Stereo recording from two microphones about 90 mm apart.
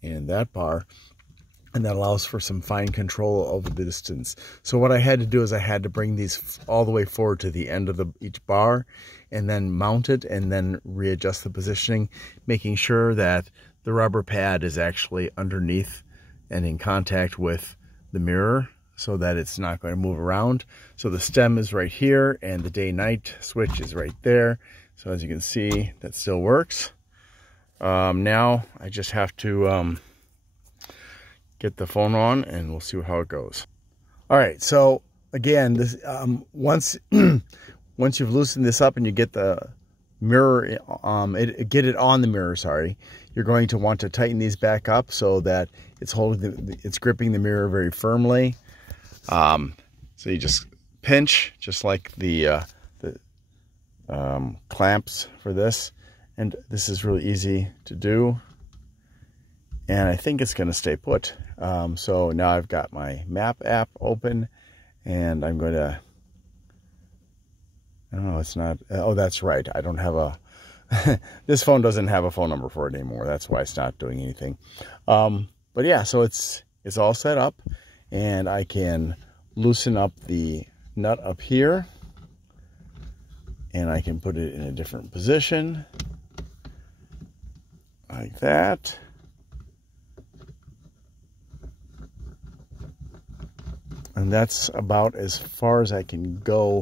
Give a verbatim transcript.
and that bar. And that allows for some fine control over the distance. So what I had to do is I had to bring these all the way forward to the end of the each bar and then mount it and then readjust the positioning, making sure that the rubber pad is actually underneath and in contact with the mirror so that it's not going to move around. So the stem is right here and the day-night switch is right there. So as you can see, that still works. Um, now I just have to um, get the phone on and we'll see how it goes. All right, so again, this um, once once you've loosened this up and you get the mirror, um, it, get it on the mirror, sorry, you're going to want to tighten these back up so that it's holding, the, it's gripping the mirror very firmly. Um, so you just pinch, just like the uh, the um, clamps for this, and this is really easy to do. And I think it's going to stay put. Um, so now I've got my map app open and I'm going to, I don't know, it's not, oh, that's right. I don't have a, this phone doesn't have a phone number for it anymore. That's why it's not doing anything. Um, but yeah, so it's, it's all set up and I can loosen up the nut up here and I can put it in a different position like that. And that's about as far as I can go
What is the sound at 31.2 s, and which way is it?
Speech, 15° left (ahead or behind).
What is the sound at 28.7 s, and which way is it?
Speech, 10° left (ahead or behind).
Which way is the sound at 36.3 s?
45° left (ahead or behind).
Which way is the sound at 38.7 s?
35° left (ahead or behind).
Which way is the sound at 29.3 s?
5° right (ahead or behind).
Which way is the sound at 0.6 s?
45° left (ahead or behind).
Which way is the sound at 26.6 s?
15° left (ahead or behind).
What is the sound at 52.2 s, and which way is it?
Speech, 40° left (ahead or behind).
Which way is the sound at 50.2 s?
30° left (ahead or behind).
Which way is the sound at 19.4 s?
15° left (ahead or behind).